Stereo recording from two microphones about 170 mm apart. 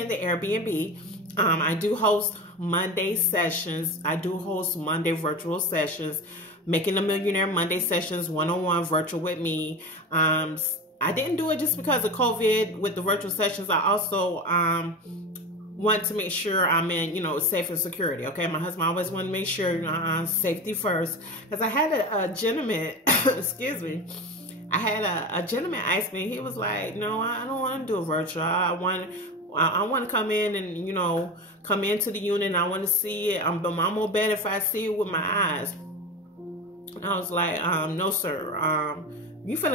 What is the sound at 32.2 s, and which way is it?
A woman's voice, 45° left (ahead or behind).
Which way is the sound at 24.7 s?
50° left (ahead or behind).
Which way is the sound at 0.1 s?
50° left (ahead or behind).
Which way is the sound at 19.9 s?
50° left (ahead or behind).